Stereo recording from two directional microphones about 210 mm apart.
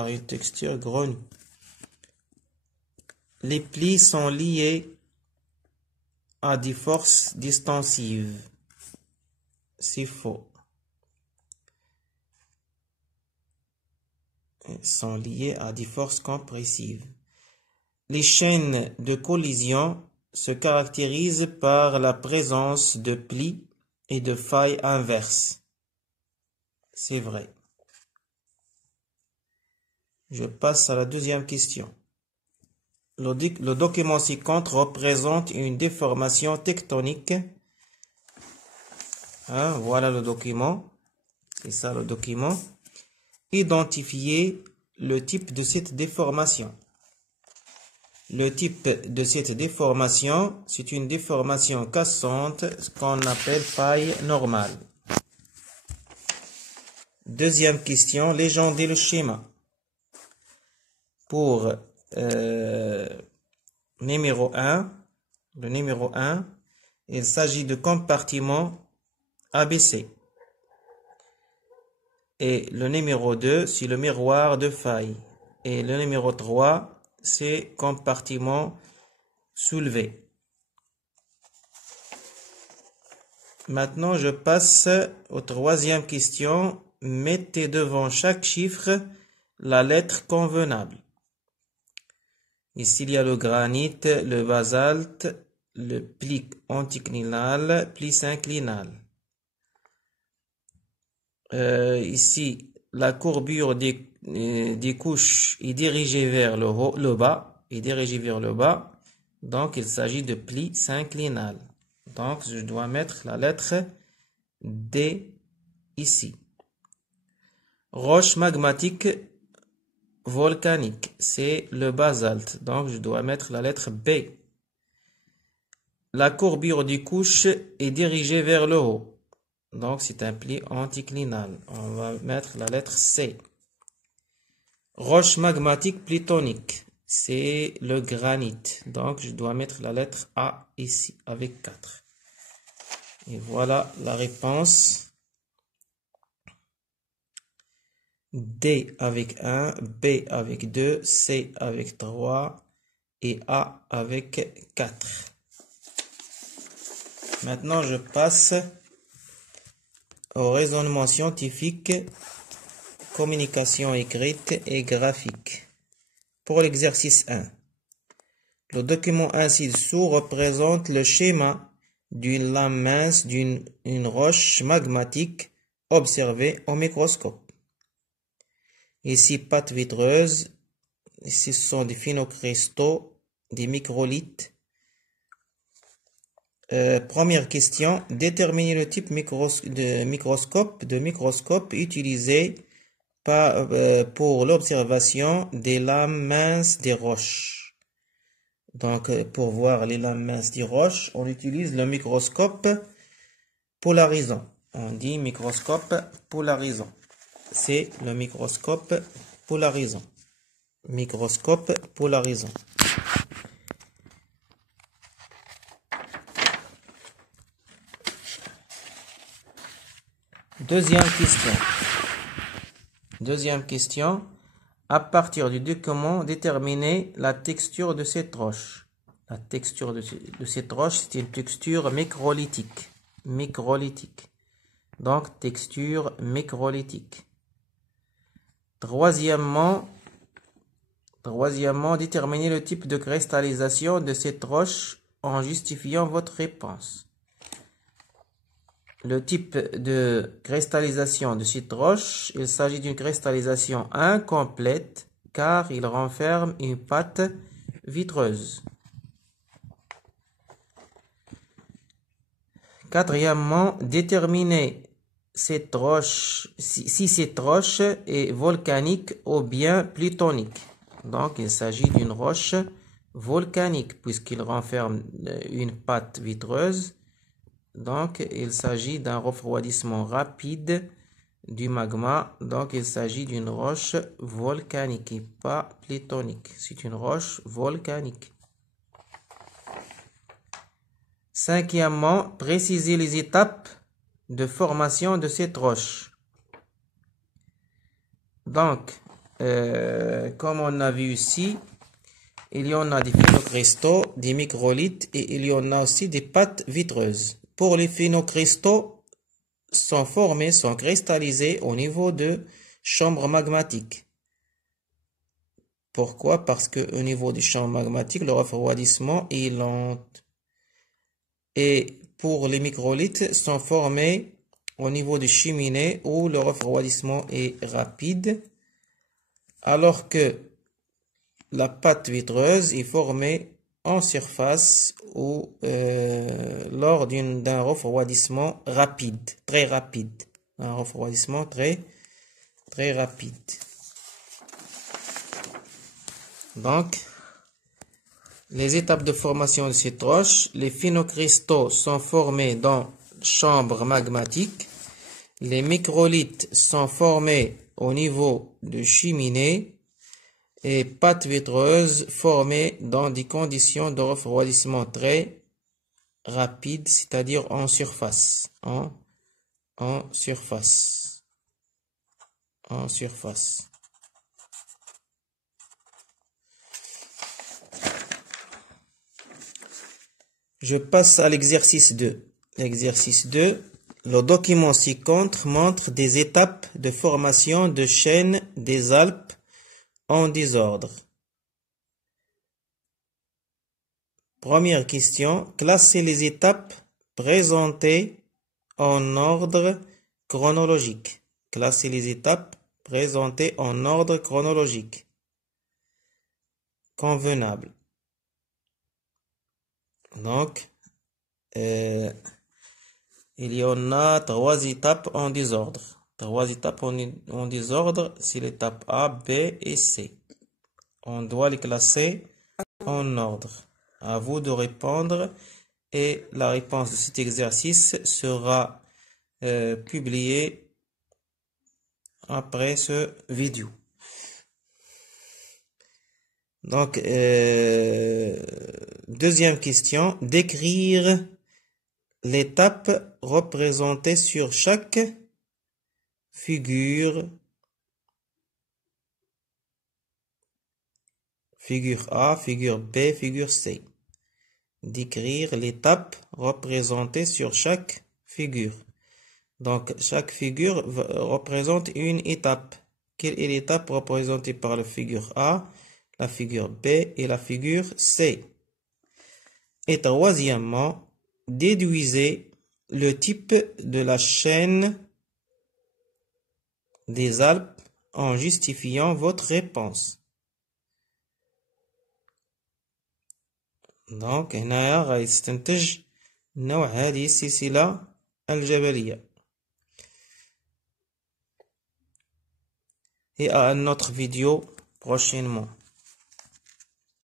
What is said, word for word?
une texture grogne. Les plis sont liés à des forces distensives. C'est faux. Ils sont liés à des forces compressives. Les chaînes de collision se caractérisent par la présence de plis et de failles inverses. C'est vrai. Je passe à la deuxième question. Le, le document ci-contre représente une déformation tectonique. Hein, voilà le document. C'est ça le document. Identifiez le type de cette déformation. Le type de cette déformation, c'est une déformation cassante, ce qu'on appelle faille normale. Deuxième question, légendez le schéma. Pour euh, numéro un, le numéro un, il s'agit de compartiment A B C. Et le numéro deux, c'est le miroir de faille. Et le numéro trois, c'est compartiment soulevé. Maintenant, je passe aux troisième question. Mettez devant chaque chiffre la lettre convenable. Ici, il y a le granit, le basalte, le pli anticlinal, pli synclinal. Euh, ici, la courbure des, euh, des couches est dirigée vers le, haut, le bas, est dirigée vers le bas. Donc, il s'agit de pli synclinal. Donc, je dois mettre la lettre D ici. Roche magmatique volcanique, c'est le basalte. Donc, je dois mettre la lettre B. La courbure des couches est dirigée vers le haut. Donc, c'est un pli anticlinal. On va mettre la lettre C. Roche magmatique plutonique, c'est le granit. Donc, je dois mettre la lettre A ici, avec quatre. Et voilà la réponse. D avec un, B avec deux, C avec trois et A avec quatre. Maintenant, je passe au raisonnement scientifique, communication écrite et graphique. Pour l'exercice un, le document ci-dessous représente le schéma d'une lame mince d'une une roche magmatique observée au microscope. Ici, pâte vitreuse. Ici, ce sont des phénocristaux, des microlithes. Euh, première question, déterminer le type micros de microscope de microscope utilisé par, euh, pour l'observation des lames minces des roches. Donc, pour voir les lames minces des roches, on utilise le microscope polarisant. On dit microscope polarisant. C'est le microscope polarisant. Microscope polarisant. Deuxième question. Deuxième question. À partir du document, déterminer la texture de cette roche. La texture de, de cette roche, c'est une texture microlithique. Microlithique. Donc, texture microlithique. Troisièmement, troisièmement, déterminer le type de cristallisation de cette roche en justifiant votre réponse. Le type de cristallisation de cette roche, il s'agit d'une cristallisation incomplète car il renferme une pâte vitreuse. Quatrièmement, déterminer cette roche, si, si cette roche est volcanique ou bien plutonique. Donc, il s'agit d'une roche volcanique puisqu'il renferme une pâte vitreuse. Donc, il s'agit d'un refroidissement rapide du magma. Donc, il s'agit d'une roche volcanique et pas plutonique. C'est une roche volcanique. Cinquièmement, préciser les étapes de formation de cette roche. Donc, euh, comme on a vu ici, il y en a des phénocristaux, des microlithes et il y en a aussi des pâtes vitreuses. Pour les phénocristaux, sont formés, sont cristallisés au niveau de chambres magmatiques. Pourquoi? Parce que au niveau des chambres magmatiques, le refroidissement est lent. Et pour les microlithes, sont formés au niveau de cheminées où le refroidissement est rapide, alors que la pâte vitreuse est formée en surface ou euh, lors d'un refroidissement rapide, très rapide, un refroidissement très très rapide. Donc, les étapes de formation de cette roche: les phénocristaux sont formés dans chambre magmatique, les microlithes sont formés au niveau de cheminée et pâtes vitreuses formées dans des conditions de refroidissement très rapides, c'est-à-dire en surface, en, en surface, en surface. Je passe à l'exercice deux. L'exercice deux, le document ci-contre montre des étapes de formation de chaînes des Alpes en désordre. Première question, classez les étapes présentées en ordre chronologique. Classez les étapes présentées en ordre chronologique. Convenable. Donc, euh, il y en a trois étapes en désordre. Trois étapes en, en désordre, c'est l'étape A, B et C. On doit les classer en ordre. À vous de répondre et la réponse de cet exercice sera euh, publiée après ce vidéo. Donc, euh, deuxième question, décrire l'étape représentée sur chaque figure. Figure A, figure B, figure C. Décrire l'étape représentée sur chaque figure. Donc, chaque figure représente une étape. Quelle est l'étape représentée par la figure A, la figure B et la figure C? Et troisièmement, déduisez le type de la chaîne des Alpes en justifiant votre réponse. Donc هنا غيستنتج نوع هذه السلسلة الجبلية. Et à un autre vidéo prochainement.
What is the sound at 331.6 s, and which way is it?
Speech, 40° right (ahead or behind).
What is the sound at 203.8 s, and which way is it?
Speech, 40° right (ahead or behind).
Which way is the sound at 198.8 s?
40° right (ahead or behind).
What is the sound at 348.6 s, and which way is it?
Speech, 30° right (ahead or behind).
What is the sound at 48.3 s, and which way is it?
Speech, 30° right (ahead or behind).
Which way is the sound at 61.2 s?
30° right (ahead or behind).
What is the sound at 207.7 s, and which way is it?
Speech, 35° right (ahead or behind).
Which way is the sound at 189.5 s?
35° right (ahead or behind).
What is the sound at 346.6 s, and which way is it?
Speech, 30° right (ahead or behind).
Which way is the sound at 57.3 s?
40° right (ahead or behind).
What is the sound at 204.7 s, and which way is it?
Speech, 30° right (ahead or behind).